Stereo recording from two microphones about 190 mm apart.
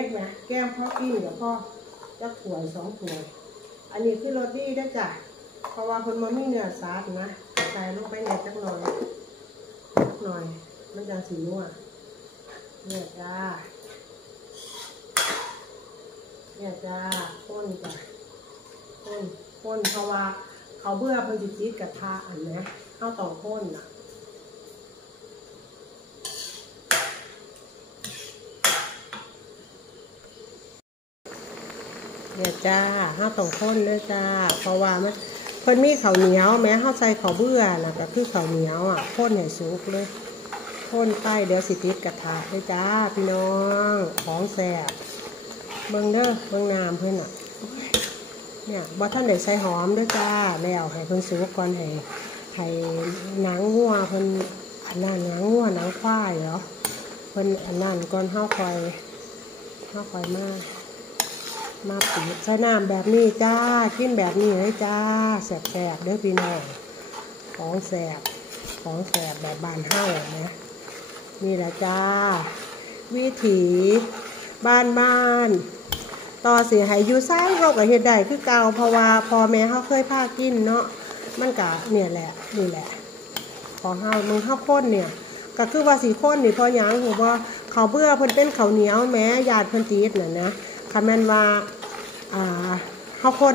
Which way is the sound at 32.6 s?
30° left (ahead or behind).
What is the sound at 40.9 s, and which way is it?
Speech, 30° left (ahead or behind).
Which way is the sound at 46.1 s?
25° left (ahead or behind).